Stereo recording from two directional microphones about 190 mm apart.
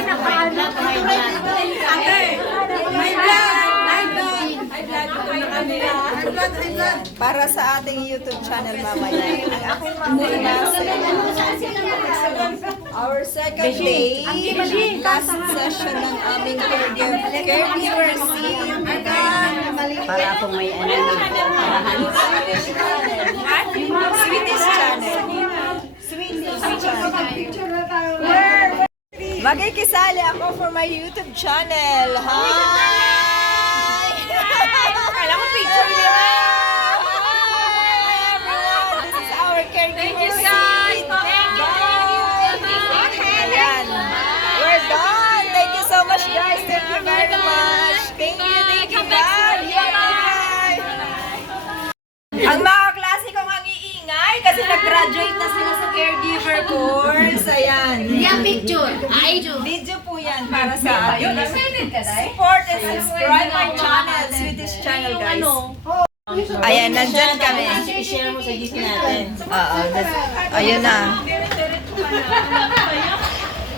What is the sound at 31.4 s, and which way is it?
A woman's voice, 15° left (ahead or behind).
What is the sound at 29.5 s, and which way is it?
A woman's voice, 15° left (ahead or behind).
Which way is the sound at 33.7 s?
20° left (ahead or behind).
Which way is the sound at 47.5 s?
15° left (ahead or behind).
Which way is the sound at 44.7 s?
20° left (ahead or behind).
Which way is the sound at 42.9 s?
40° right (ahead or behind).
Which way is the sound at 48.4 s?
45° right (ahead or behind).